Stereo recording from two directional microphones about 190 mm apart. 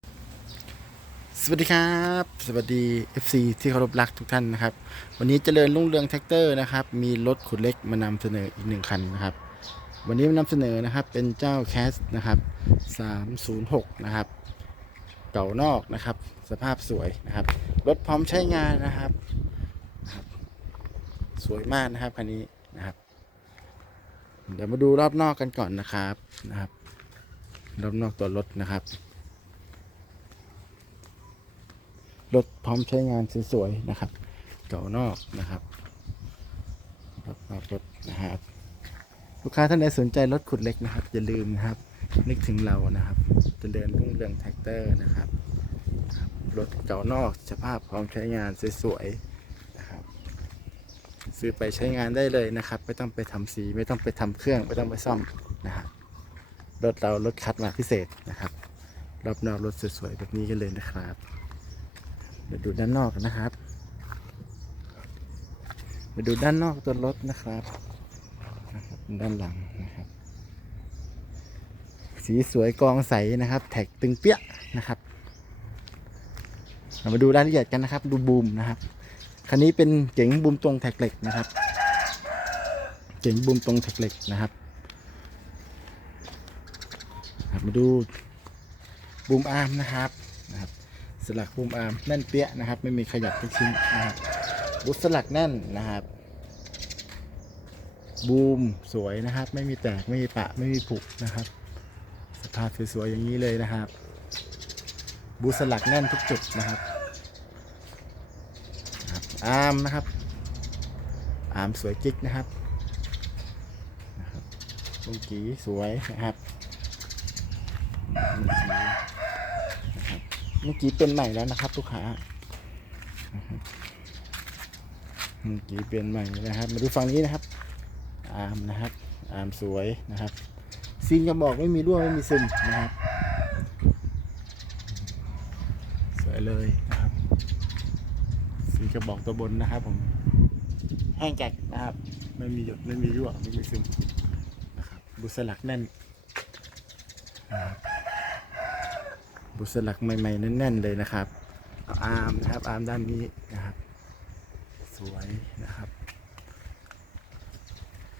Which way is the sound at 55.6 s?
5° left (ahead or behind).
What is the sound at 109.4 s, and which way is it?
Speech, 5° left (ahead or behind).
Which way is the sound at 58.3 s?
Centre (ahead or behind).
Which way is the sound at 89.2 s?
5° left (ahead or behind).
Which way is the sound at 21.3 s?
Centre (ahead or behind).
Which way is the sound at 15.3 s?
5° right (ahead or behind).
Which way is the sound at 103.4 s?
Centre (ahead or behind).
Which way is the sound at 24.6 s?
5° left (ahead or behind).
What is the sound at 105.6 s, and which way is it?
Chicken, 10° left (ahead or behind).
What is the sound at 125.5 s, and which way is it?
Speech, 5° left (ahead or behind).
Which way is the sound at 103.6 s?
10° left (ahead or behind).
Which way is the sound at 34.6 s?
Centre (ahead or behind).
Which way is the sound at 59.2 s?
Centre (ahead or behind).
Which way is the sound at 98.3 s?
5° left (ahead or behind).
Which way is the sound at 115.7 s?
10° left (ahead or behind).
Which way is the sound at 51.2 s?
Centre (ahead or behind).